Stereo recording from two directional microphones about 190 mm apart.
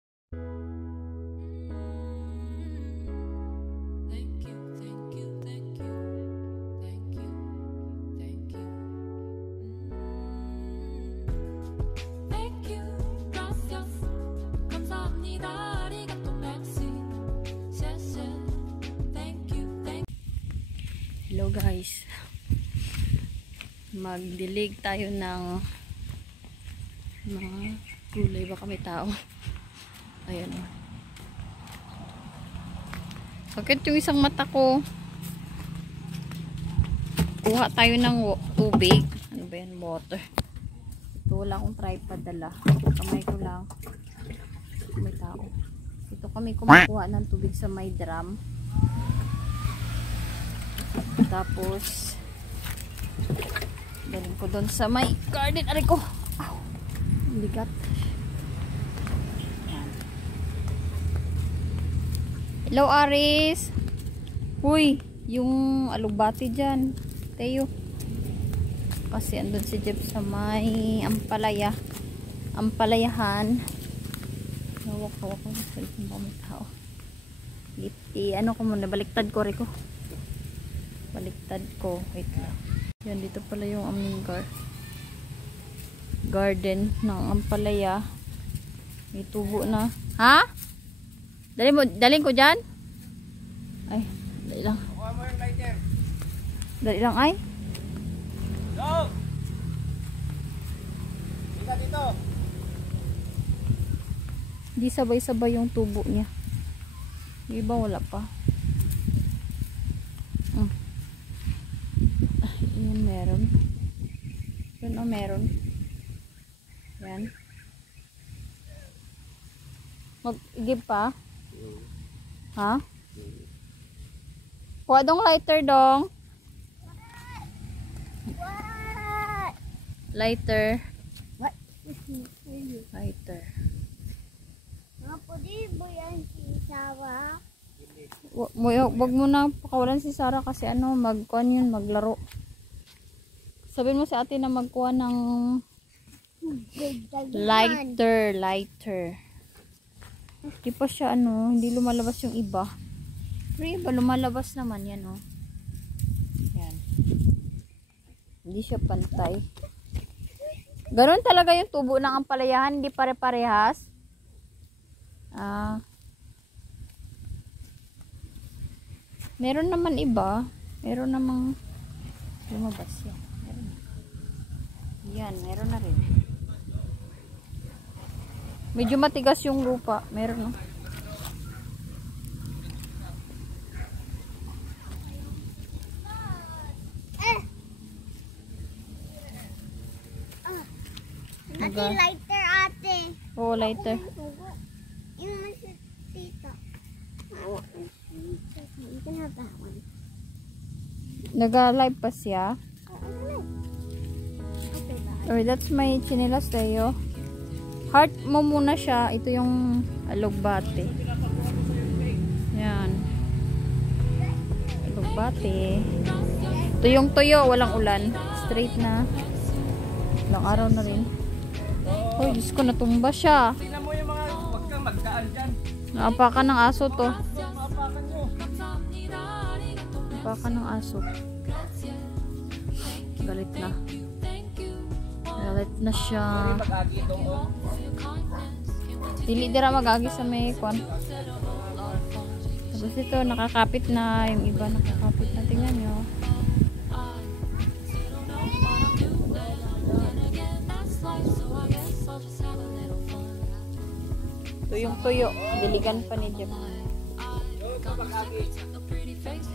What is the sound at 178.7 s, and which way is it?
Speech, 5° left (ahead or behind).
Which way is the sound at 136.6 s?
40° right (ahead or behind).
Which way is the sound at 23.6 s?
5° right (ahead or behind).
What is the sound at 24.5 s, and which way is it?
Speech, 15° right (ahead or behind).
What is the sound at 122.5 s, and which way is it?
Speech, 15° left (ahead or behind).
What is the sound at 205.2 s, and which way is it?
A woman's voice, 10° left (ahead or behind).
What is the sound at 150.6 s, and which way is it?
Speech, 5° left (ahead or behind).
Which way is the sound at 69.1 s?
5° left (ahead or behind).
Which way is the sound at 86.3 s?
5° left (ahead or behind).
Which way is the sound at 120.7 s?
20° left (ahead or behind).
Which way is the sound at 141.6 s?
15° left (ahead or behind).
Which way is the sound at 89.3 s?
Centre (ahead or behind).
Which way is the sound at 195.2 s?
55° left (ahead or behind).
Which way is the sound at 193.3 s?
10° left (ahead or behind).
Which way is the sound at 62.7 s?
Centre (ahead or behind).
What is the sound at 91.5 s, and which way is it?
Speech, 10° left (ahead or behind).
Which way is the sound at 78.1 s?
10° left (ahead or behind).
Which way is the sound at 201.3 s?
20° left (ahead or behind).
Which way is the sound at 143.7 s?
30° left (ahead or behind).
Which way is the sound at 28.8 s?
15° right (ahead or behind).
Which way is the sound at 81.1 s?
Centre (ahead or behind).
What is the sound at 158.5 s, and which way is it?
Speech, 20° left (ahead or behind).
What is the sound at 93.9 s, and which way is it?
Speech, 30° left (ahead or behind).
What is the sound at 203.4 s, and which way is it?
Music, centre (ahead or behind).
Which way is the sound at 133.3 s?
Centre (ahead or behind).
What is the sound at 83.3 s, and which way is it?
Speech, centre (ahead or behind).